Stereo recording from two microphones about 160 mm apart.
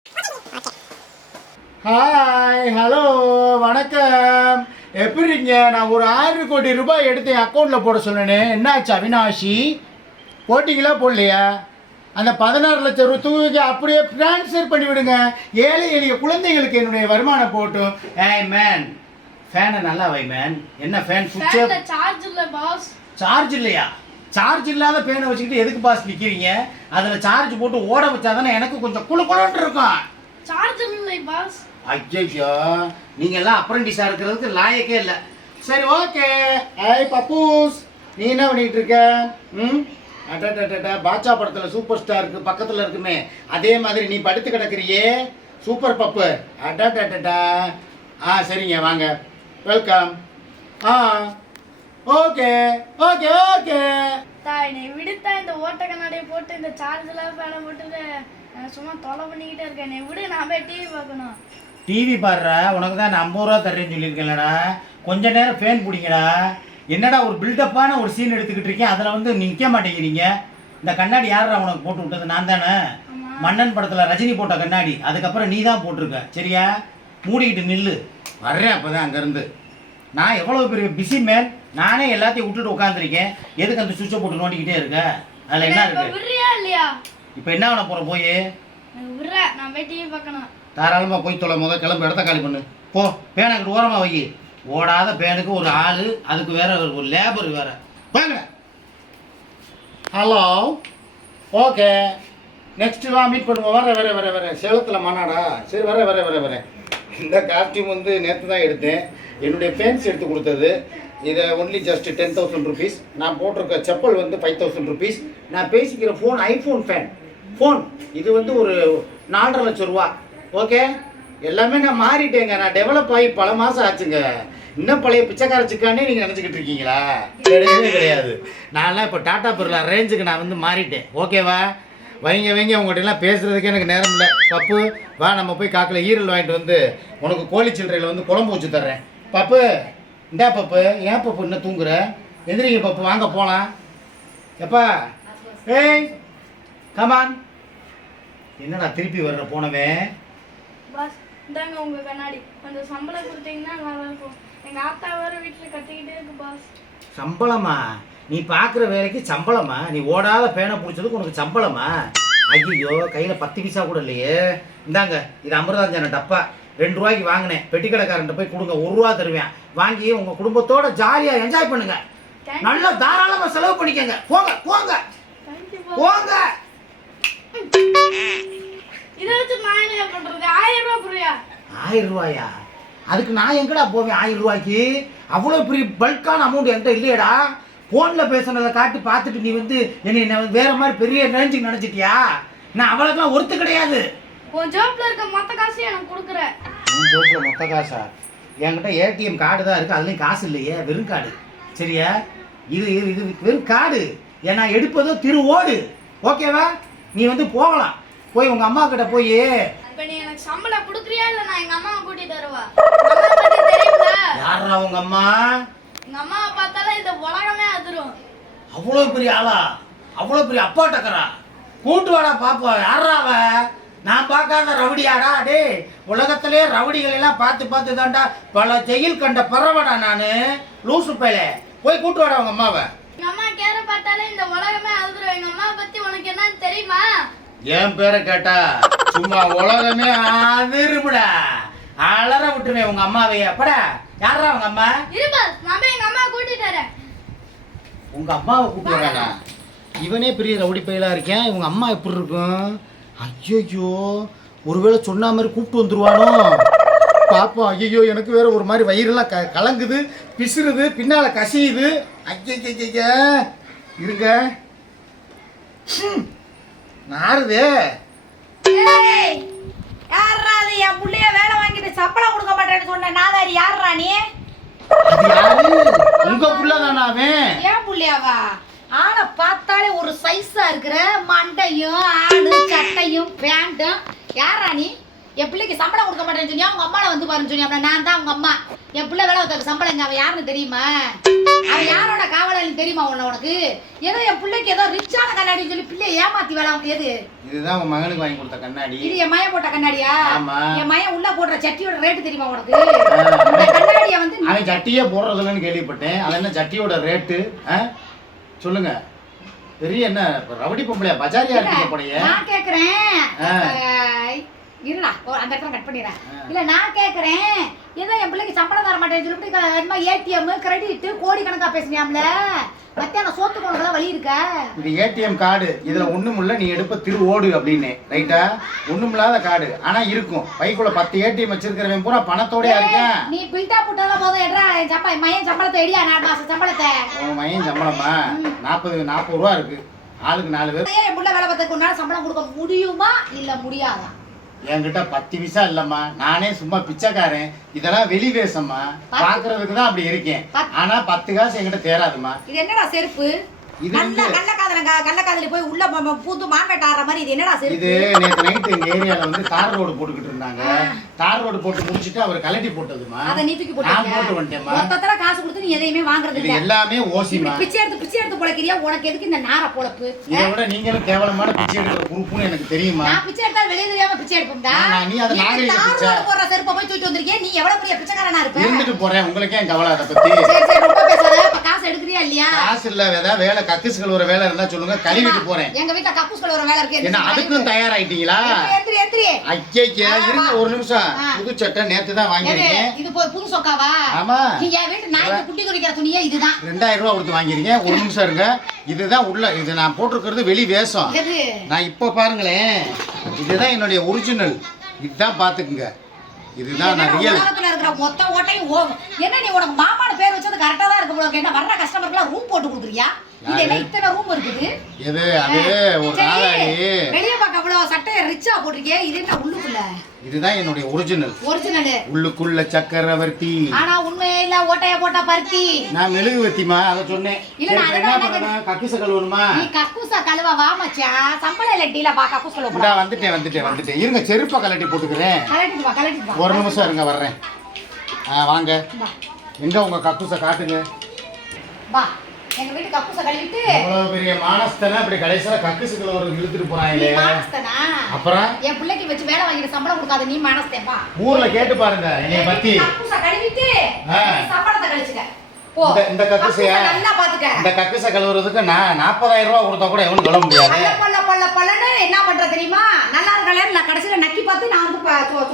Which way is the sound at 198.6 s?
20° left (ahead or behind).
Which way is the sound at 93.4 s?
20° left (ahead or behind).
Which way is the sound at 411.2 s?
40° left (ahead or behind).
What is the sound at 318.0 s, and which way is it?
A woman's voice, 30° left (ahead or behind).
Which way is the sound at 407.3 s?
60° left (ahead or behind).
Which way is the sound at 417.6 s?
65° left (ahead or behind).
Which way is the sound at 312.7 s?
20° left (ahead or behind).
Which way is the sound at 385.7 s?
25° left (ahead or behind).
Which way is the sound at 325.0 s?
5° left (ahead or behind).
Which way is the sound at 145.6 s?
Centre (ahead or behind).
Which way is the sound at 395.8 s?
30° left (ahead or behind).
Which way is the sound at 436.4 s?
20° left (ahead or behind).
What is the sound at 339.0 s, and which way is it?
Speech, 5° left (ahead or behind).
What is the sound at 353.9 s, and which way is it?
A woman's voice, 35° left (ahead or behind).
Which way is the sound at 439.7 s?
25° right (ahead or behind).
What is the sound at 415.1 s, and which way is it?
Speech, 5° left (ahead or behind).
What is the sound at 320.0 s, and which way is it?
A woman's voice, 25° left (ahead or behind).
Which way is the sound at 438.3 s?
40° left (ahead or behind).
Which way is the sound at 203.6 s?
25° left (ahead or behind).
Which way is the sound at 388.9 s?
25° left (ahead or behind).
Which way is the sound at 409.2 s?
35° left (ahead or behind).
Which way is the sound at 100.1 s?
5° left (ahead or behind).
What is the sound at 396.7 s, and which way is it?
Speech, centre (ahead or behind).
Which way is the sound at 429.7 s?
30° left (ahead or behind).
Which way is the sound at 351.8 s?
Centre (ahead or behind).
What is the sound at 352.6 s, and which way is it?
A woman's voice, 45° left (ahead or behind).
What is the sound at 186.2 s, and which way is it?
A woman's voice, 20° left (ahead or behind).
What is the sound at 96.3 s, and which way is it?
A man's voice, 35° left (ahead or behind).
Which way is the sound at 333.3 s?
25° left (ahead or behind).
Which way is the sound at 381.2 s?
15° left (ahead or behind).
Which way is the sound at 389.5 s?
5° left (ahead or behind).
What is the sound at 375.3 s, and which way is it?
A woman's voice, 25° left (ahead or behind).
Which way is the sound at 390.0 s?
25° left (ahead or behind).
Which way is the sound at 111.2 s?
5° right (ahead or behind).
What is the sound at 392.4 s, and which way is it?
A woman's voice, 35° left (ahead or behind).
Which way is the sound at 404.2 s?
10° left (ahead or behind).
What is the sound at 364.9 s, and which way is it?
A woman's voice, 10° left (ahead or behind).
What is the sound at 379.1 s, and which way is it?
Speech, centre (ahead or behind).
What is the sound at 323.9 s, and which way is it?
A woman's voice, 15° left (ahead or behind).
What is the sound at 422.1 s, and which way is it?
Speech, 10° right (ahead or behind).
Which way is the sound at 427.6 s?
25° left (ahead or behind).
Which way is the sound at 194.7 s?
10° right (ahead or behind).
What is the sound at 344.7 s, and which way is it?
Speech, centre (ahead or behind).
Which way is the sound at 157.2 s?
10° left (ahead or behind).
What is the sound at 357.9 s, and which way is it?
Speech, centre (ahead or behind).